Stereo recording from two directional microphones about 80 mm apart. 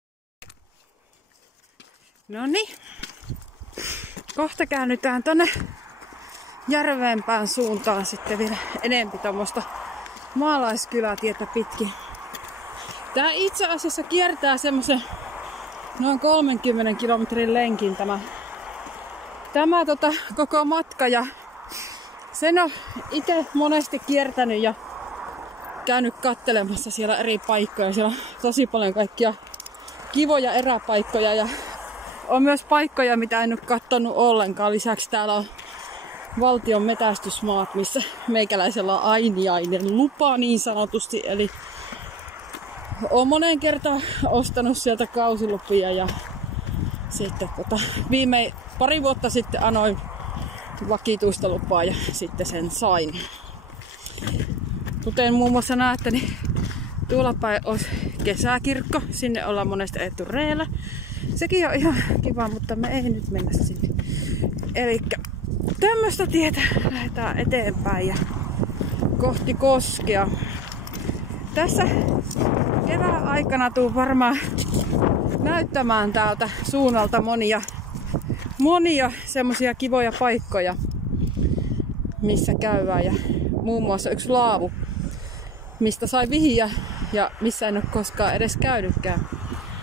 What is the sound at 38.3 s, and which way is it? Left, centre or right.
Speech, right.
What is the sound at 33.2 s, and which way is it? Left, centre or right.
Speech, right.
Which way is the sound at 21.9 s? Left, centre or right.
Right.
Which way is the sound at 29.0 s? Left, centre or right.
Right.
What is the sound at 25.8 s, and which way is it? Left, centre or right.
Speech, right.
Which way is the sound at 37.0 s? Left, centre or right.
Right.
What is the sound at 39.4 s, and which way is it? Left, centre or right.
Speech, right.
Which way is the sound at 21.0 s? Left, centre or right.
Right.